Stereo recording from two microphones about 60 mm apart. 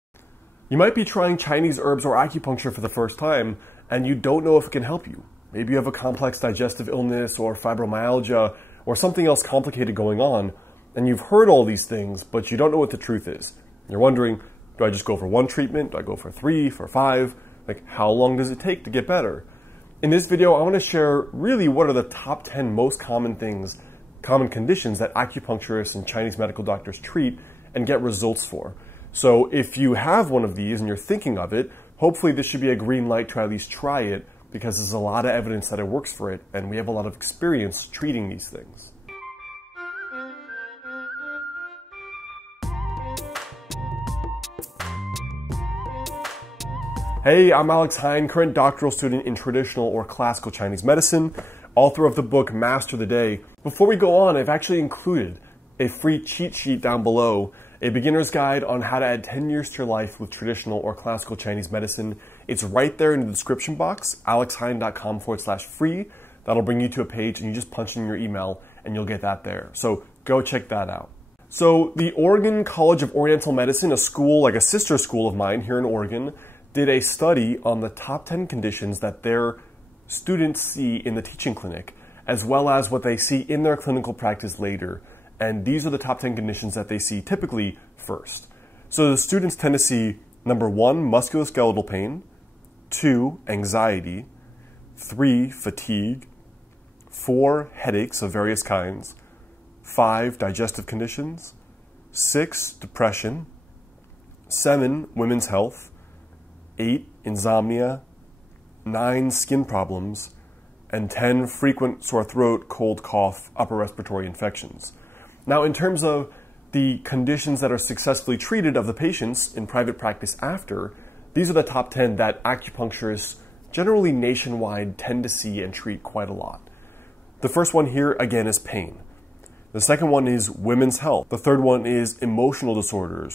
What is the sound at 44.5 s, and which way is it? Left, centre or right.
Music, centre.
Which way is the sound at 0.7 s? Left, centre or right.
Left.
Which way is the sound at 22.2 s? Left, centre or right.
Left.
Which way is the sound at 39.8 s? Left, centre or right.
Centre.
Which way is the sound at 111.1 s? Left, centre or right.
Left.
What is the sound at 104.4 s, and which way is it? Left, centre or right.
Speech, left.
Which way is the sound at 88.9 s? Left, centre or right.
Left.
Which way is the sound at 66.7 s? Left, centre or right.
Left.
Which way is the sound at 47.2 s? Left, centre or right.
Left.